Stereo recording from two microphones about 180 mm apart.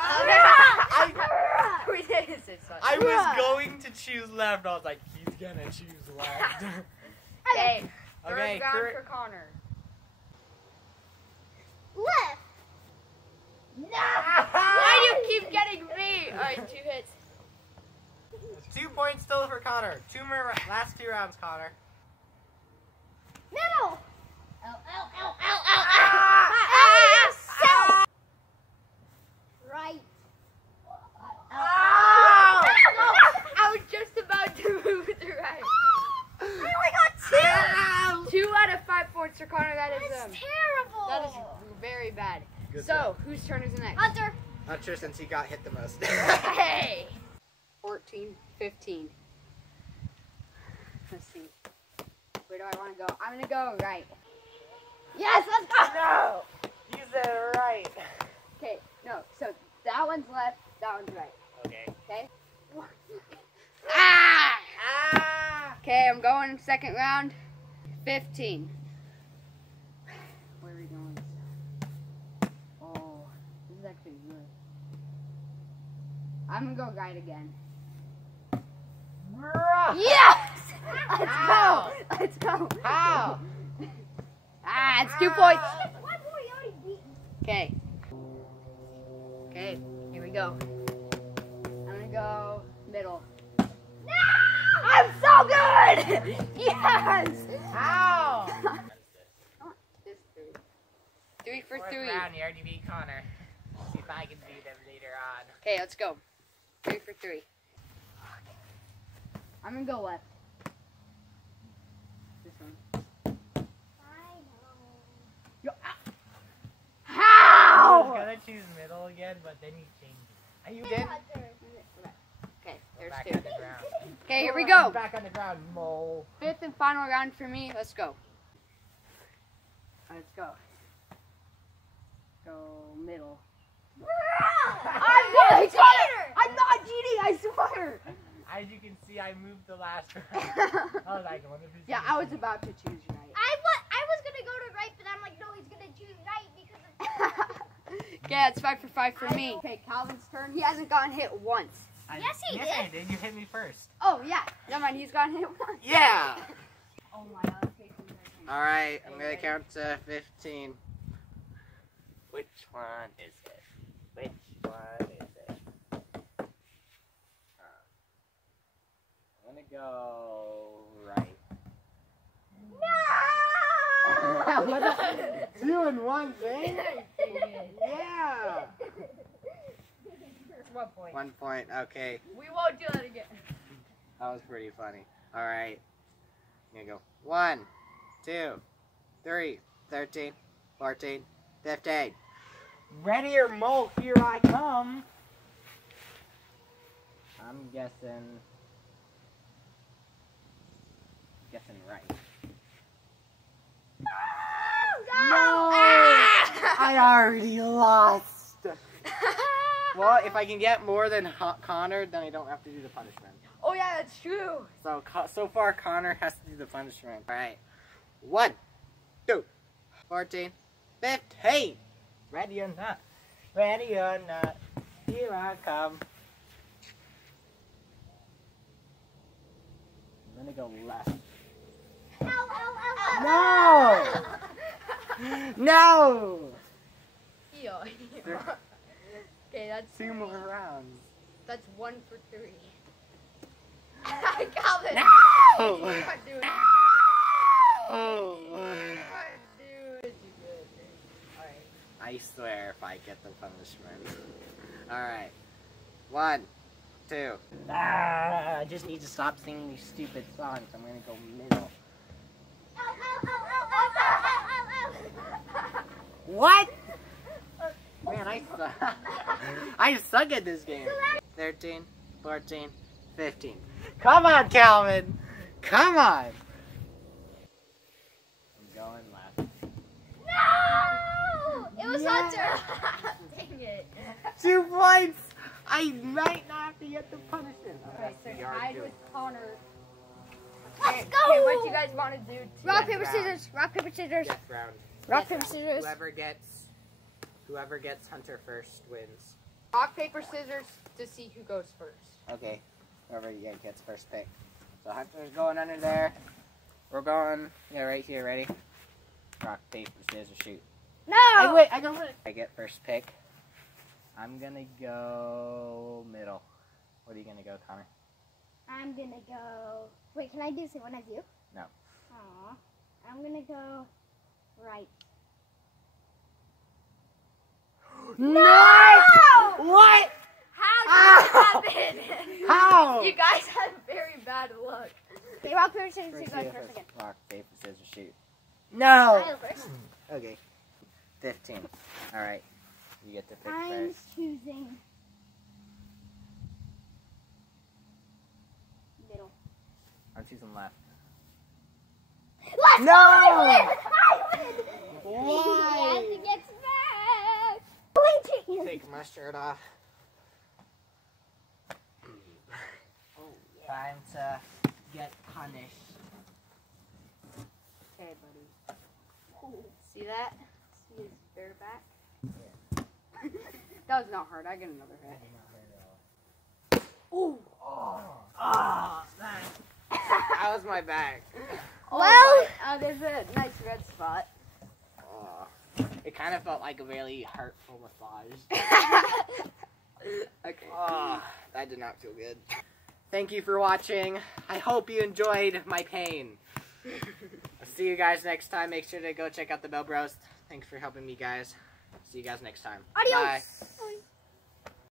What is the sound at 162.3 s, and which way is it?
Speech, 5° left (ahead or behind).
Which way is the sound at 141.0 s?
10° left (ahead or behind).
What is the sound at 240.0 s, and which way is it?
Speech, 10° right (ahead or behind).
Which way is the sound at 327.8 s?
10° right (ahead or behind).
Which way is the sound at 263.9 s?
10° left (ahead or behind).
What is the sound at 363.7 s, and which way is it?
Speech, 5° left (ahead or behind).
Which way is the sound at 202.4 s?
10° right (ahead or behind).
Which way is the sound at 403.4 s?
15° left (ahead or behind).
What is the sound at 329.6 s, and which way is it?
A child's voice, 35° right (ahead or behind).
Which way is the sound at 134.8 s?
10° left (ahead or behind).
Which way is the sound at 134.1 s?
Centre (ahead or behind).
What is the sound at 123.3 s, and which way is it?
Speech, centre (ahead or behind).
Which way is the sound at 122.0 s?
5° left (ahead or behind).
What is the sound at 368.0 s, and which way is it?
Speech, 15° left (ahead or behind).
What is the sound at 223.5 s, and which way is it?
Speech, 10° right (ahead or behind).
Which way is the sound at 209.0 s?
Centre (ahead or behind).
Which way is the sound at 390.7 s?
10° right (ahead or behind).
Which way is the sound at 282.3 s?
10° left (ahead or behind).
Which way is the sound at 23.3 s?
Centre (ahead or behind).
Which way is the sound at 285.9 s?
Centre (ahead or behind).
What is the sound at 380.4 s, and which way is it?
Speech, 5° right (ahead or behind).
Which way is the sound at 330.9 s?
20° right (ahead or behind).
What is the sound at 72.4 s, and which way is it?
Basketball bounce, 5° left (ahead or behind).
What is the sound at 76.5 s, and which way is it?
Speech, 5° right (ahead or behind).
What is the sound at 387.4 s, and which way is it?
Speech, centre (ahead or behind).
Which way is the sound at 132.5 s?
5° left (ahead or behind).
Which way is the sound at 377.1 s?
10° left (ahead or behind).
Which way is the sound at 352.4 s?
30° left (ahead or behind).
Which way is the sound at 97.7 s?
Centre (ahead or behind).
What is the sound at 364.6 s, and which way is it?
Chop, 20° right (ahead or behind).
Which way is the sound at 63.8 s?
Centre (ahead or behind).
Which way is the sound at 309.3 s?
5° left (ahead or behind).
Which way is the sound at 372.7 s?
5° left (ahead or behind).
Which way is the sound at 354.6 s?
35° right (ahead or behind).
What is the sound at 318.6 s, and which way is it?
A woman's voice, 15° left (ahead or behind).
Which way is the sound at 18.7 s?
10° left (ahead or behind).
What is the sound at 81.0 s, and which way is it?
A woman's voice, 10° right (ahead or behind).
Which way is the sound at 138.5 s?
15° left (ahead or behind).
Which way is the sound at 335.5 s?
10° left (ahead or behind).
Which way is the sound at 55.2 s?
Centre (ahead or behind).